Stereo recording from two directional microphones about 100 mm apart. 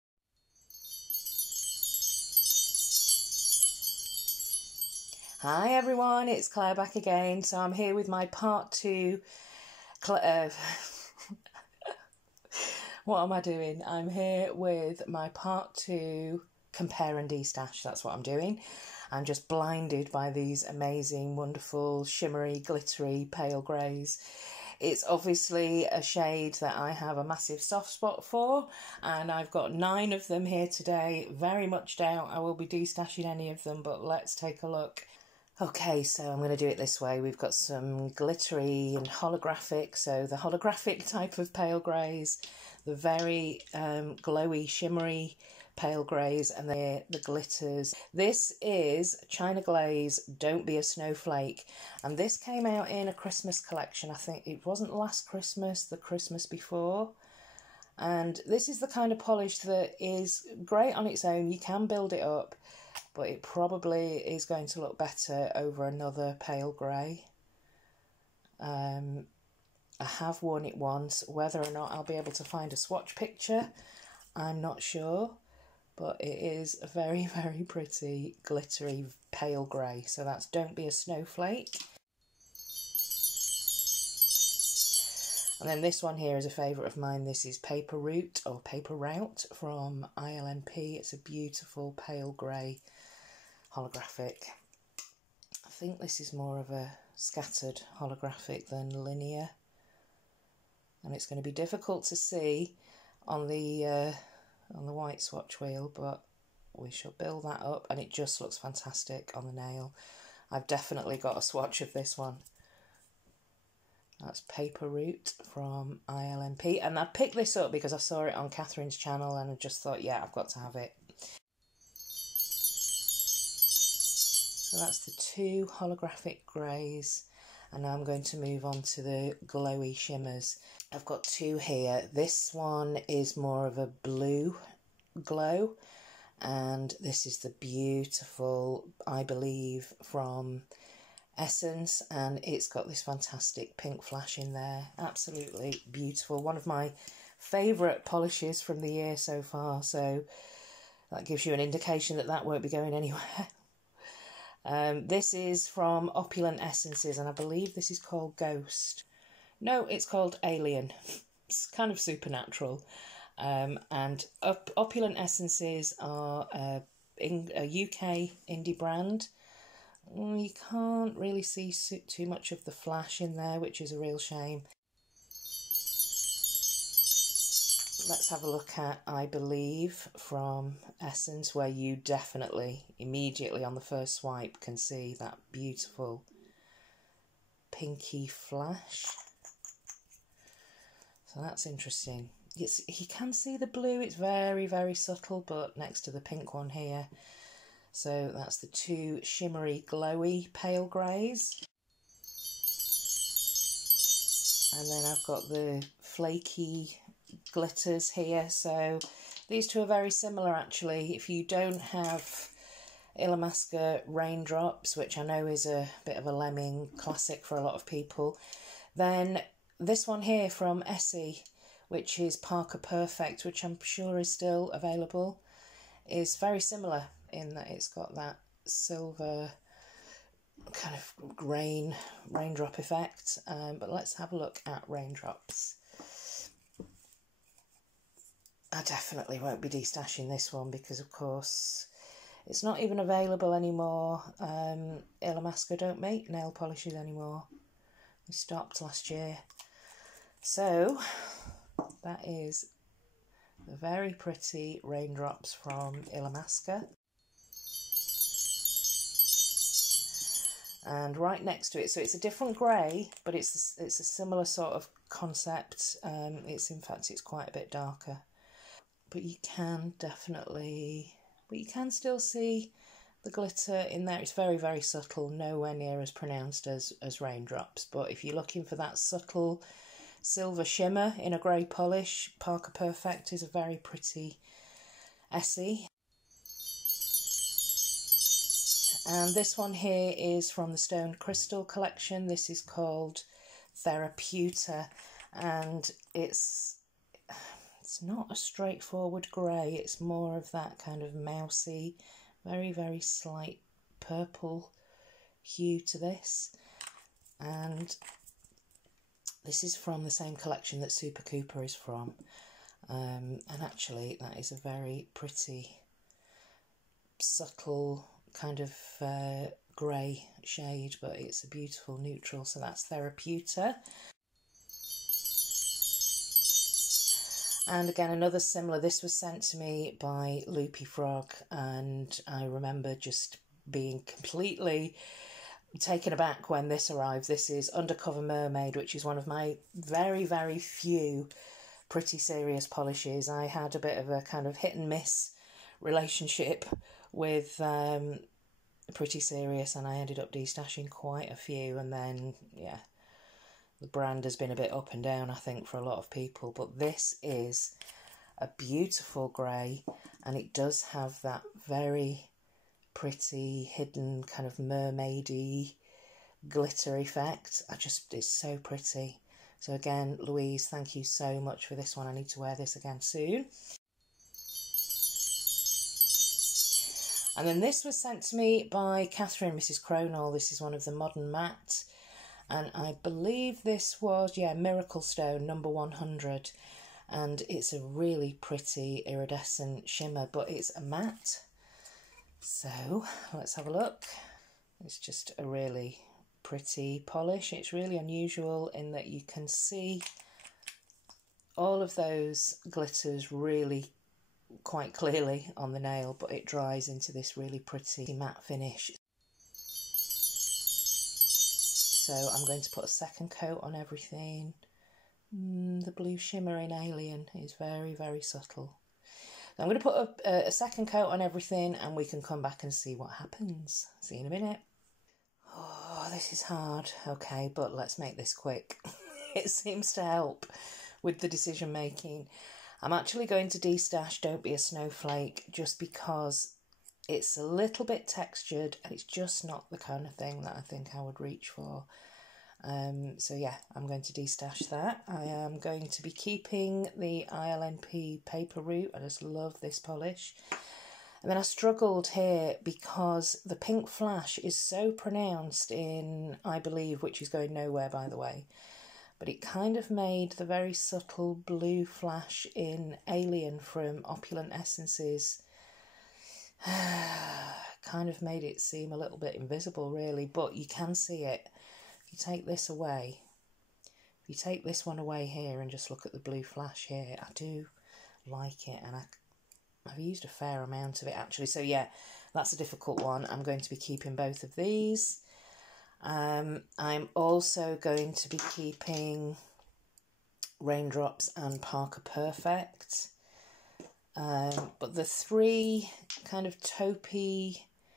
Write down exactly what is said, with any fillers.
Hi everyone, it's Claire back again. So I'm here with my part two. Uh, what am I doing? I'm here with my part two compare and destash. That's what I'm doing. I'm just blinded by these amazing, wonderful, shimmery, glittery, pale greys. It's obviously a shade that I have a massive soft spot for, and I've got nine of them here today. Very much doubt I will be destashing any of them, but let's take a look. Okay, so I'm going to do it this way. We've got some glittery and holographic, so the holographic type of pale greys, the very um, glowy, shimmery pale greys, and the, the glitters. This is China Glaze Don't Be a Snowflake, and this came out in a Christmas collection. I think it wasn't last Christmas, the Christmas before. And this is the kind of polish that is great on its own. You can build it up, but it probably is going to look better over another pale grey. Um, I have worn it once. Whether or not I'll be able to find a swatch picture, I'm not sure. But it is a very, very pretty, glittery, pale grey. So that's Don't Be a Snowflake. And then this one here is a favourite of mine. This is Paper Route or Paper Route from I L N P. It's a beautiful pale grey holographic. I think this is more of a scattered holographic than linear. And it's going to be difficult to see on the uh, on the white swatch wheel, but we shall build that up, and it just looks fantastic on the nail. I've definitely got a swatch of this one. That's Paper Route from I L N P. And I picked this up because I saw it on Catherine's channel and I just thought, yeah, I've got to have it. So that's the two holographic greys. And now I'm going to move on to the glowy shimmers. I've got two here. This one is more of a blue glow. And this is the beautiful, I believe, from Essence, and it's got this fantastic pink flash in there. Absolutely beautiful. One of my favourite polishes from the year so far, so that gives you an indication that that won't be going anywhere. um, this is from Opulent Essences, and I believe this is called Ghost. No, it's called Alien. It's kind of supernatural. Um, and Op Opulent Essences are a, a U K indie brand. You can't really see too much of the flash in there, which is a real shame. Let's have a look at I Believe from Essence, where you definitely, immediately on the first swipe, can see that beautiful pinky flash. So that's interesting. It's, you can see the blue, it's very, very subtle, but next to the pink one here. So that's the two shimmery, glowy pale greys. And then I've got the flaky glitters here. So these two are very similar actually. If you don't have Illamasqua Raindrops, which I know is a bit of a lemming classic for a lot of people, then this one here from Essie, which is Parker Perfect, which I'm sure is still available, is very similar in that it's got that silver kind of rain raindrop effect. Um, but let's have a look at Raindrops. I definitely won't be destashing this one because of course it's not even available anymore. Um, Illamasqua don't make nail polishes anymore. We stopped last year. So that is the very pretty raindrops from Illamasqua. And right next to it, so it's a different grey, but it's a, it's a similar sort of concept. Um, it's in fact it's quite a bit darker, but you can definitely, but you can still see the glitter in there. It's very very subtle, nowhere near as pronounced as as raindrops. But if you're looking for that subtle silver shimmer in a grey polish, Parker Perfect is a very pretty Essie. And this one here is from the Stone Crystal collection. This is called Therapeuta, and it's it's not a straightforward grey. It's more of that kind of mousy, very very slight purple hue to this. And this is from the same collection that Super Cooper is from, um, and actually that is a very pretty subtle kind of uh, grey shade, but it's a beautiful neutral. So that's Therapeuta. And again, another similar, this was sent to me by Loopy Frog, and I remember just being completely taken aback when this arrived. This is Undercover Mermaid, which is one of my very very few Pretty Serious polishes. I had a bit of a kind of hit and miss relationship with um, Pretty Serious, and I ended up destashing quite a few, and then yeah, the brand has been a bit up and down I think for a lot of people. But this is a beautiful grey, and it does have that very pretty hidden kind of mermaidy glitter effect. I just, it's so pretty. So again, Louise, thank you so much for this one. I need to wear this again soon. And then this was sent to me by Catherine, Missus Cronall. This is one of the Modern Matte, and I believe this was, yeah, Miracle Stone number one hundred, and it's a really pretty iridescent shimmer, but it's a matte. So let's have a look. It's just a really pretty polish. It's really unusual in that you can see all of those glitters really quite clearly on the nail, but it dries into this really pretty matte finish. So I'm going to put a second coat on everything. Mm, the blue shimmer in Alien is very very subtle. So I'm going to put a, a second coat on everything, and we can come back and see what happens. See you in a minute. Oh, this is hard. Okay, but let's make this quick. It seems to help with the decision making. I'm actually going to destash Don't Be a Snowflake just because it's a little bit textured and it's just not the kind of thing that I think I would reach for. Um, so yeah, I'm going to destash that. I am going to be keeping the I L N P Paper Route. I just love this polish. And then I struggled here because the pink flash is so pronounced in I Believe, which is going nowhere by the way. But it kind of made the very subtle blue flash in Alien from Opulent Essences kind of made it seem a little bit invisible really, but you can see it. If you take this away, if you take this one away here and just look at the blue flash here, I do like it, and I, I've used a fair amount of it actually. So yeah, that's a difficult one. I'm going to be keeping both of these. Um, I'm also going to be keeping Raindrops and Parker Perfect. Um, but the three kind of taupey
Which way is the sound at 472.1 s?
35° right (ahead or behind).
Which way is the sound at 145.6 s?
40° right (ahead or behind).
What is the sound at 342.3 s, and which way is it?
Speech, 30° right (ahead or behind).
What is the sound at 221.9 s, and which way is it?
Speech, 65° right (ahead or behind).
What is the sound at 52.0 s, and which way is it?
Speech, 35° right (ahead or behind).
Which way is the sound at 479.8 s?
35° right (ahead or behind).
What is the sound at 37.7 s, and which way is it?
Speech, 15° right (ahead or behind).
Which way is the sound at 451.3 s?
40° right (ahead or behind).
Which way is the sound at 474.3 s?
35° right (ahead or behind).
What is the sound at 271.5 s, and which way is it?
Speech, 40° right (ahead or behind).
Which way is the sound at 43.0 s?
40° right (ahead or behind).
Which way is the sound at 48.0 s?
60° right (ahead or behind).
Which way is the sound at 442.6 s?
35° right (ahead or behind).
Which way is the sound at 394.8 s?
55° right (ahead or behind).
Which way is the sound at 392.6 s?
50° right (ahead or behind).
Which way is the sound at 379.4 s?
55° right (ahead or behind).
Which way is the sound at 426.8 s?
25° right (ahead or behind).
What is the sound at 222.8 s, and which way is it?
Speech, 55° right (ahead or behind).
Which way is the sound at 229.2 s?
40° right (ahead or behind).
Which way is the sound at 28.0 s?
30° right (ahead or behind).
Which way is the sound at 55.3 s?
45° right (ahead or behind).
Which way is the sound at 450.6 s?
45° right (ahead or behind).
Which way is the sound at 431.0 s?
50° right (ahead or behind).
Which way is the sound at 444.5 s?
60° right (ahead or behind).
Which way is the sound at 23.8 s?
60° right (ahead or behind).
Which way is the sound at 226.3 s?
55° right (ahead or behind).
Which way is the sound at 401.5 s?
45° right (ahead or behind).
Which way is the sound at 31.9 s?
80° right.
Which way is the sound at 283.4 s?
60° right (ahead or behind).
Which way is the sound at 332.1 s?
50° right (ahead or behind).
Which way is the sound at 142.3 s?
45° right (ahead or behind).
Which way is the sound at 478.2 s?
75° right (ahead or behind).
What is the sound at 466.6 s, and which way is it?
Speech, 40° right (ahead or behind).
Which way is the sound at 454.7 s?
30° right (ahead or behind).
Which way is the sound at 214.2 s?
55° right (ahead or behind).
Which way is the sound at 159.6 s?
60° right (ahead or behind).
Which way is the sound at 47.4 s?
35° right (ahead or behind).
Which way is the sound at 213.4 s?
65° right (ahead or behind).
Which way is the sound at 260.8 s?
40° right (ahead or behind).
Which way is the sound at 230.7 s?
45° right (ahead or behind).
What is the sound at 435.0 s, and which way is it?
Speech, 40° right (ahead or behind).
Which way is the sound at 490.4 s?
40° right (ahead or behind).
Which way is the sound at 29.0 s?
60° right (ahead or behind).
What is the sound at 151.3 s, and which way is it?
Speech, 45° right (ahead or behind).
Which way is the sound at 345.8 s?
75° right (ahead or behind).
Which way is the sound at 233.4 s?
45° right (ahead or behind).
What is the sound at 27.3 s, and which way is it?
Speech, 60° right (ahead or behind).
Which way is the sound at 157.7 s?
40° right (ahead or behind).